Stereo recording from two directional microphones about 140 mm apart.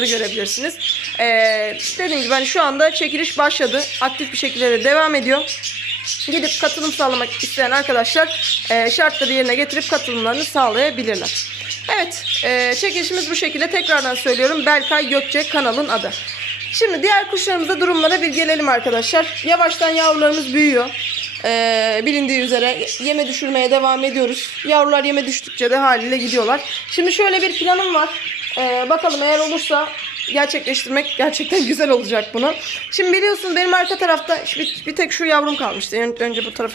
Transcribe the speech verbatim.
görebilirsiniz. Ee, dediğim gibi hani şu anda çekiliş başladı. Aktif bir şekilde de devam ediyor. Gidip katılım sağlamak isteyen arkadaşlar e, şartları yerine getirip katılımlarını sağlayabilirler. Evet, e, çekilişimiz bu şekilde. Tekrardan söylüyorum, Berkay Gökçe kanalın adı. Şimdi diğer kuşlarımızda durumlara bir gelelim arkadaşlar. Yavaştan yavrularımız büyüyor. Ee, bilindiği üzere yeme düşürmeye devam ediyoruz. Yavrular yeme düştükçe de haliyle gidiyorlar. Şimdi şöyle bir planım var. Ee, bakalım eğer olursa gerçekleştirmek gerçekten güzel olacak bunu. Şimdi biliyorsunuz benim arka tarafta bir, bir tek şu yavrum kalmıştı. Önce bu tarafa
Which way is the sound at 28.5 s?
25° left (ahead or behind).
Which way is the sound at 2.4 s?
5° left (ahead or behind).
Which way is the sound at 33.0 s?
25° left (ahead or behind).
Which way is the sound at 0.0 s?
5° left (ahead or behind).